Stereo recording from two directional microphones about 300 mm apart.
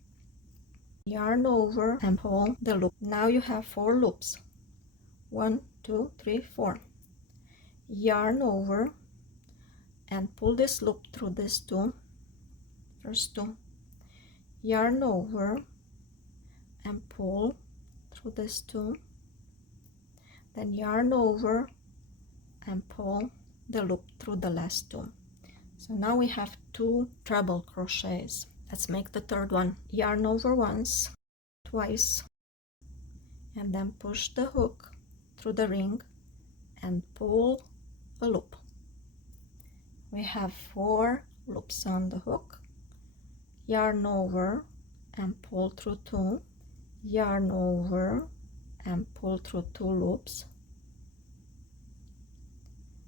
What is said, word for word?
Yarn over, sample the loop. Now you have four loops. One, two, three, four. Yarn over and pull this loop through these two, first two. Yarn over and pull through these two. Then yarn over and pull the loop through the last two. So now we have two treble crochets. Let's make the third one. Yarn over once, twice, and then push the hook through the ring and pull a loop. We have four loops on the hook. Yarn over and pull through two. Yarn over and pull through two loops.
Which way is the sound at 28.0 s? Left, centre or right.
Left.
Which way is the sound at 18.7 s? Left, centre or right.
Left.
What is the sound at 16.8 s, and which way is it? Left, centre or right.
Speech, left.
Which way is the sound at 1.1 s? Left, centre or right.
Left.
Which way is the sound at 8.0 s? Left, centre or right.
Left.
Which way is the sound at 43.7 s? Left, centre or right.
Left.